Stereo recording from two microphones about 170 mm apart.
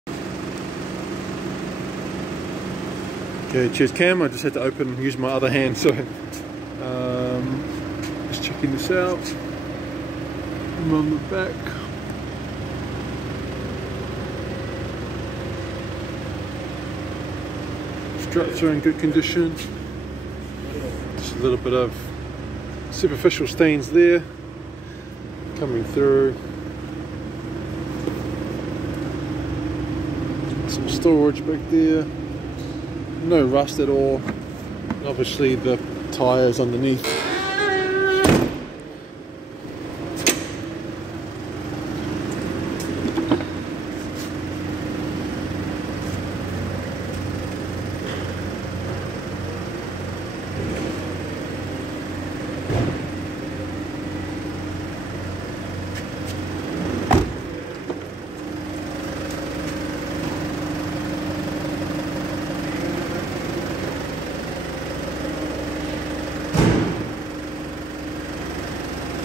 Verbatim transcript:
Okay, cheers cam. I just had to open and use my other hand, so um, just checking this out. I'm on the back. Struts are in good condition. Just a little bit of superficial stains there coming through. Some storage back there. No rust at all. And obviously the tyres underneath.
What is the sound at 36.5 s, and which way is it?
Speech, 40° left (ahead or behind).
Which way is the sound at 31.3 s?
25° left (ahead or behind).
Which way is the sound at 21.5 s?
5° left (ahead or behind).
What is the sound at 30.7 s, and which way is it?
Vehicle, 30° left (ahead or behind).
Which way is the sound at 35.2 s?
35° left (ahead or behind).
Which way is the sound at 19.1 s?
25° left (ahead or behind).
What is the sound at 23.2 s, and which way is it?
Speech, 5° left (ahead or behind).